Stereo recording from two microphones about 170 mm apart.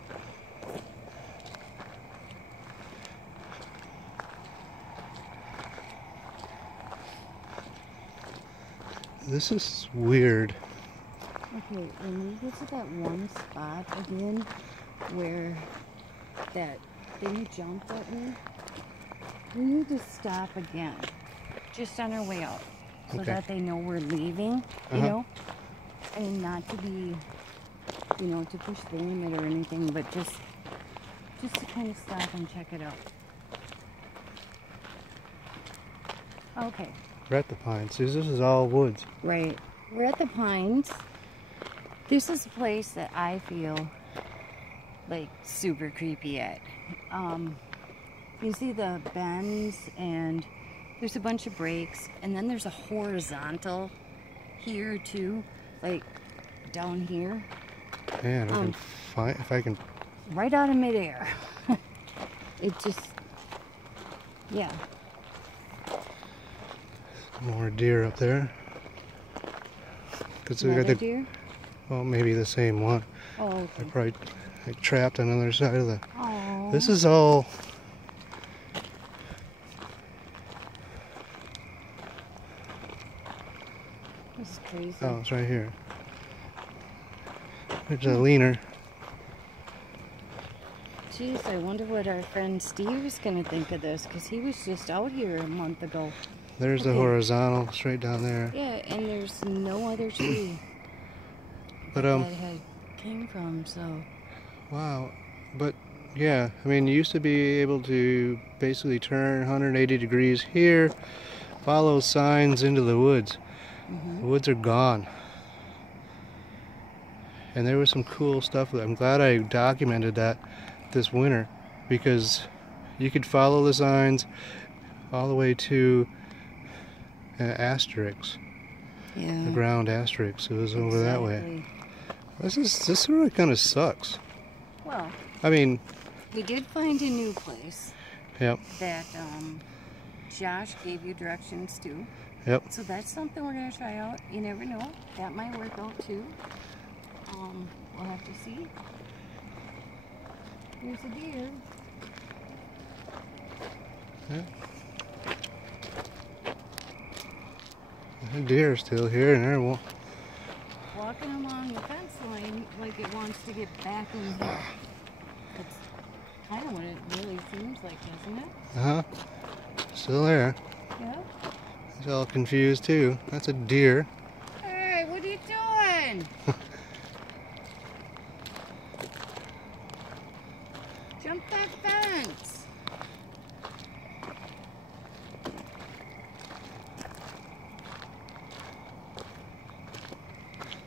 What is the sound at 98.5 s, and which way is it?
Speech, 30° right (ahead or behind).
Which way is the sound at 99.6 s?
25° right (ahead or behind).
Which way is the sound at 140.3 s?
15° left (ahead or behind).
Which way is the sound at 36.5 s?
10° right (ahead or behind).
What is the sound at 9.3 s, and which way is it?
Speech, 5° right (ahead or behind).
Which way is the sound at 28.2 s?
25° right (ahead or behind).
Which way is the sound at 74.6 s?
Centre (ahead or behind).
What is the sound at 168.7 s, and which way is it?
Speech, 5° left (ahead or behind).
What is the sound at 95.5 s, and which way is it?
Speech, 50° right (ahead or behind).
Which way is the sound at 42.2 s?
5° right (ahead or behind).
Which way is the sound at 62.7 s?
5° right (ahead or behind).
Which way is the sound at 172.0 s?
Centre (ahead or behind).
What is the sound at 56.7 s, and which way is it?
Speech, 15° right (ahead or behind).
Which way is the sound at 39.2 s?
40° right (ahead or behind).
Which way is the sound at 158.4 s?
5° right (ahead or behind).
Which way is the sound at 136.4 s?
40° left (ahead or behind).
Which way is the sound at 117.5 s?
5° left (ahead or behind).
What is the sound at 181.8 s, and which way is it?
Run, 70° left (ahead or behind).